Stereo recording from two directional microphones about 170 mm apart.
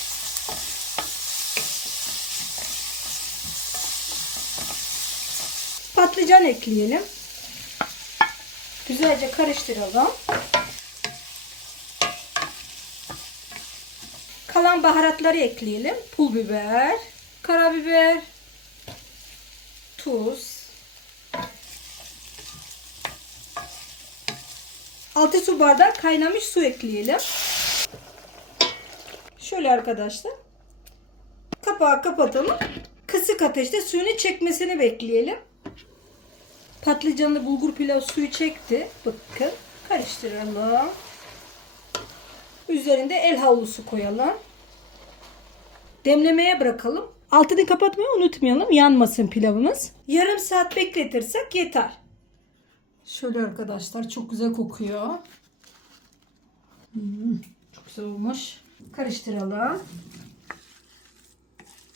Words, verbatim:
Patlıcan ekleyelim. Güzelce karıştıralım. Kalan baharatları ekleyelim. Pul biber, karabiber, tuz. altı su bardağı kaynamış su ekleyelim. Şöyle arkadaşlar. Kapağı kapatalım. Kısık ateşte suyunu çekmesini bekleyelim. Patlıcanlı bulgur pilav suyu çekti. Bakın. Karıştıralım. Üzerinde el havlusu koyalım. Demlemeye bırakalım. Altını kapatmayı unutmayalım. Yanmasın pilavımız. Yarım saat bekletirsek yeter. Şöyle arkadaşlar. Çok güzel kokuyor. Hmm, çok güzel olmuş. Karıştıralım.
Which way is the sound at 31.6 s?
45° left (ahead or behind).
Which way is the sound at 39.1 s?
90° left.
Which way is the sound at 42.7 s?
70° left (ahead or behind).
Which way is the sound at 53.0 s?
20° left (ahead or behind).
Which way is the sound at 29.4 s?
40° left (ahead or behind).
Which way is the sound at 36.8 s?
65° left (ahead or behind).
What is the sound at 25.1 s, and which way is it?
Speech, 65° left (ahead or behind).